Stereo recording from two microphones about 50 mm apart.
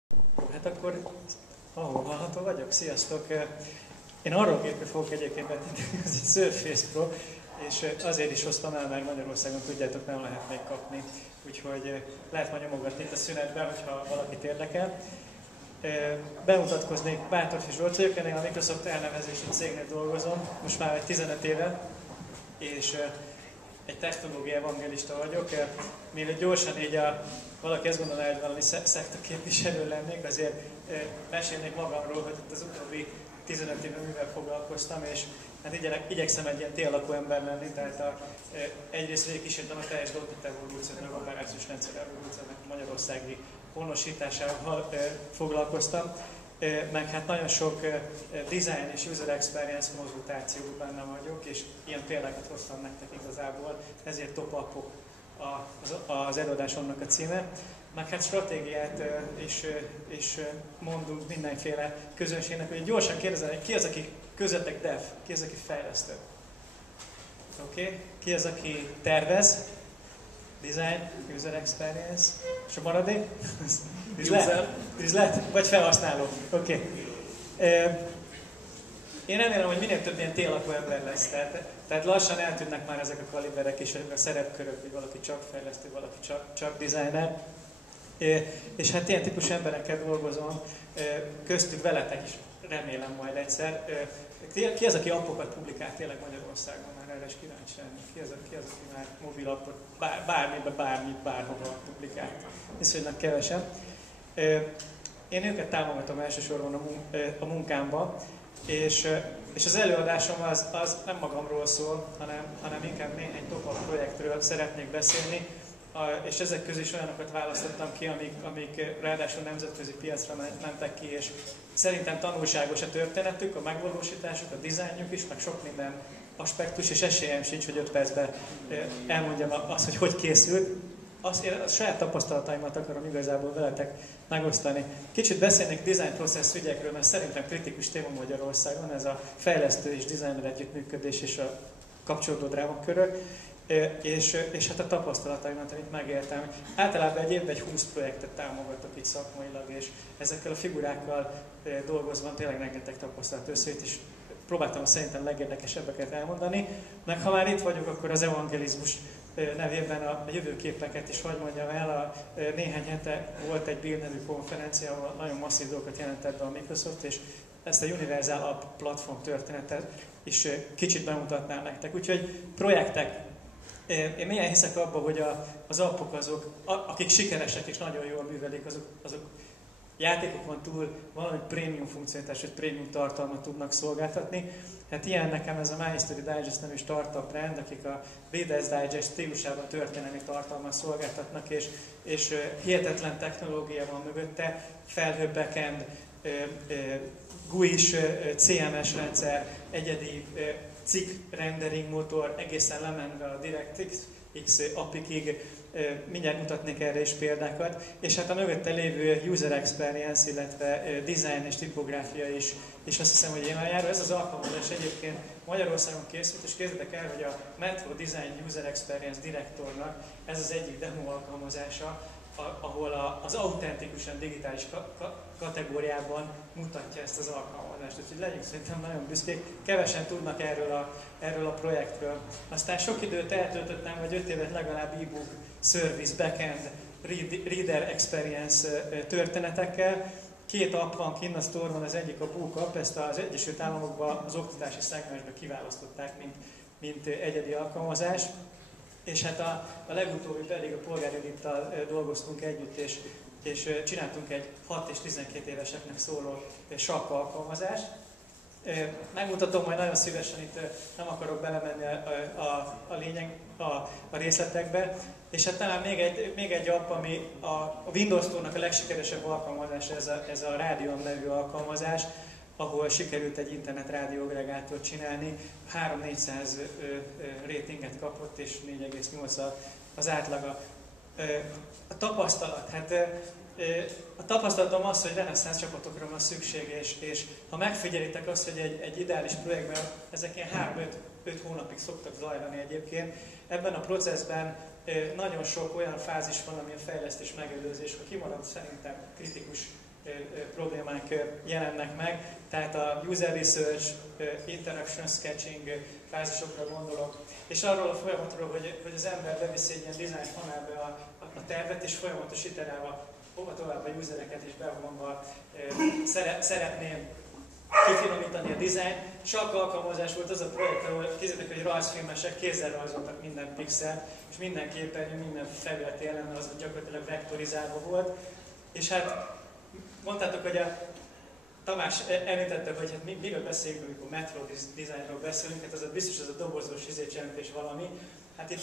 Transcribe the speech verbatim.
Hát akkor ahol hallható vagyok, sziasztok! Én arról képre fogok egyébként vetíteni, ez egy Surface Pro, és azért is hoztam el, mert Magyarországon tudjátok, nem lehet még kapni. Úgyhogy lehet majd nyomogatni itt a szünetben, hogyha valakit érdekel. Bemutatkoznék, Bántorfi Zsolt vagyok, ennél a Microsoft elnevezésű cégnél dolgozom, most már egy tizenöt éve, és egy technológia evangelista vagyok. Mielőtt gyorsan így a, valaki ezt gondolná, hogy valami szekta képviselő lennék, azért mesélnék magamról, hogy az utóbbi tizenöt éve mivel foglalkoztam, és hát igyekszem egy ilyen T-alakú ember lenni, tehát a, egyrészt végigkísértem a teljes dot net evolúciót, meg operációs rendszer evolúciónak magyarországi honosításával foglalkoztam, meg hát nagyon sok design és user experience konzultációban benne vagyok, és ilyen példákat hoztam nektek igazából, ezért top appok az, az előadásomnak a címe. Meg hát stratégiát is, is mondunk mindenféle közönségnek, hogy gyorsan kérdezni, ki az, aki közöttek dev, ki az, aki fejlesztő? Oké, okay. Ki az, aki tervez? Design, user experience, és a maradék? Üzlet? Üzlet? Vagy felhasználó? Oké. Okay. Én remélem, hogy minél több ilyen T-alakú ember lesz, tehát, tehát lassan eltűnnek már ezek a kaliberek és a szerepkörök, hogy valaki csak fejlesztő, valaki csak, csak designer. És hát ilyen típusú emberekkel dolgozom, köztük veletek is, remélem majd egyszer. Ki az, aki appokat publikált tényleg Magyarországon? Már erre is kíváncsi lenni. Ki az, ki az, aki már mobil appot bár, bármibe, bármit, bárhova publikált? Viszonylag kevesen. Én őket támogatom elsősorban a munkámban, és, és az előadásom az, az nem magamról szól, hanem, hanem inkább néhány top projektről szeretnék beszélni, és ezek közül is olyanokat választottam ki, amik, amik ráadásul nemzetközi piacra mentek ki, és szerintem tanulságos a történetük, a megvalósításuk, a dizájnjuk is, meg sok minden aspektus, és esélyem sincs, hogy öt percben elmondjam azt, hogy hogy készült. Azt, én a saját tapasztalataimat akarom igazából veletek megosztani. Kicsit beszélnék design process ügyekről, mert szerintem kritikus téma Magyarországon, ez a fejlesztő és designer együttműködés és a kapcsolódó drámakörök. És, és hát a tapasztalataimat, amit megéltem. Általában egy évben egy húsz projektet támogatok itt szakmailag, és ezekkel a figurákkal dolgozva tényleg rengeteg tapasztalat összejött, és próbáltam szerintem legérdekesebbeket elmondani. Meg ha már itt vagyok, akkor az evangelizmus nevében a jövőképeket is hadd mondjam el. A néhány hete volt egy Build nevű konferencia, ahol nagyon masszív dolgokat jelentett be a Microsoft, és ezt a Universal App platform történetet is kicsit bemutatnám nektek. Úgyhogy projektek. Én mélyen hiszek abban, hogy a, az appok azok, akik sikeresek és nagyon jól művelik, azok, azok játékokon túl valami prémium funkcionalitás, vagy prémium tartalmat tudnak szolgáltatni. Hát ilyen nekem ez a My History Digest nevű startup brand, akik a Reader's Digest stílusában történelmi tartalmat szolgáltatnak, és, és hihetetlen technológia van mögötte, felhő backend, gé u i-s cé em es rendszer, egyedi cikk rendering motor, egészen lemenve a DirectX apikig, mindjárt mutatnék erre is példákat, és hát a mögötte lévő user experience, illetve design és tipográfia is, és azt hiszem, hogy én már járó. Ez az alkalmazás egyébként Magyarországon készült, és képzeljétek el, hogy a Metro Design User Experience Directornak ez az egyik demo alkalmazása, ahol az autentikusan digitális kategóriában mutatja ezt az alkalmazást. Úgyhogy legyünk szerintem nagyon büszkék, kevesen tudnak erről a, erről a projektről. Aztán sok időt eltöltöttem, vagy öt évet legalább e-book, service, backend, reader experience történetekkel. Két app van kint a store-ban, az egyik a Book app, ezt az Egyesült Államokban az oktatási szegmensben kiválasztották, mint, mint egyedi alkalmazás. És hát a, a legutóbbi pedig a polgárjogittal dolgoztunk együtt, és, és csináltunk egy hat és tizenkét éveseknek szóló sakk alkalmazást. Megmutatom majd nagyon szívesen, itt nem akarok belemenni a, a, a lényeg, a, a részletekbe. És hát talán még egy, még egy app, ami a, a Windows Store-nak a legsikeresebb alkalmazása, ez a, ez a Radion nevű alkalmazás, ahol sikerült egy internet rádióagregátort csinálni, három-négyszáz ratinget kapott, és négy egész nyolc az átlaga. A tapasztalat, hát a tapasztalatom az, hogy reneszánsz csapatokra van szükség, és, és ha megfigyelitek azt, hogy egy, egy ideális projektben ezek ilyen három-öt hónapig szoktak zajlani egyébként, ebben a processben nagyon sok olyan fázis van, ami a fejlesztés megelőzés, ha kimarad, szerintem kritikus problémák jelennek meg, tehát a user research, interaction sketching fázisokra gondolok, és arról a folyamatról, hogy, hogy az ember beviszi egy ilyen design funnelbe a, a, a tervet, és folyamatos iterálva, hova tovább a usereket is bevonva szere, szeretném kifinomítani a design. Sakk alkalmazás volt az a projekt, ahol kézzétek, hogy rajzfilmesek kézzel rajzoltak minden pixelt, és minden képernyő, minden felületi eleme az gyakorlatilag vektorizálva volt, és hát mondtátok, hogy a Tamás említette, hogy hát miről beszélünk, amikor Metro Designról beszélünk, hát az a biztos az a dobozos izécselentés valami. Hát itt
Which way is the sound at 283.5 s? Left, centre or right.
Left.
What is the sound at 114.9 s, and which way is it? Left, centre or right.
Speech, left.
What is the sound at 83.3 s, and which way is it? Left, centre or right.
A man's voice, left.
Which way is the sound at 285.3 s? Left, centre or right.
Left.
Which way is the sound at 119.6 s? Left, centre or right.
Left.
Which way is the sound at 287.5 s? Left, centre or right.
Left.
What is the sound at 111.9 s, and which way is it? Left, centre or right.
Speech, left.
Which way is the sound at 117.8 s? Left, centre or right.
Left.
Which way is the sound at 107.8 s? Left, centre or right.
Centre.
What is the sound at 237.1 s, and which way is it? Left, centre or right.
Speech, left.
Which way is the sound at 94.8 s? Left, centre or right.
Left.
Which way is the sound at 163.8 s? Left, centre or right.
Left.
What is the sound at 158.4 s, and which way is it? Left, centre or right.
A man's voice, left.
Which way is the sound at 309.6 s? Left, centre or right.
Left.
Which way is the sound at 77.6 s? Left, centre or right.
Left.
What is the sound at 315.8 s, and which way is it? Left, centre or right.
Speech, right.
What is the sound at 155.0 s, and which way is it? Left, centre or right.
Speech, left.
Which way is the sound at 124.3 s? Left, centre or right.
Left.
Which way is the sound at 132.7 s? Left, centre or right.
Left.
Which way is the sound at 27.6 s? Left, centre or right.
Left.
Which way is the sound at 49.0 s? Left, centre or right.
Left.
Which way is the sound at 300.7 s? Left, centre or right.
Left.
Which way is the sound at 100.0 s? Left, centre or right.
Left.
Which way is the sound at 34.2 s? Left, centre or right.
Left.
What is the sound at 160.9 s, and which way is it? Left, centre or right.
A man's voice, left.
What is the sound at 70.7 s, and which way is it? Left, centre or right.
Speech, left.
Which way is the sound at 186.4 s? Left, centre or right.
Left.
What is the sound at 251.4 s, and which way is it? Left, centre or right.
Speech, left.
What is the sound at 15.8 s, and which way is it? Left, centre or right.
Speech, left.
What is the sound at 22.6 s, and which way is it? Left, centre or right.
A man's voice, left.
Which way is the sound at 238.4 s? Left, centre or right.
Left.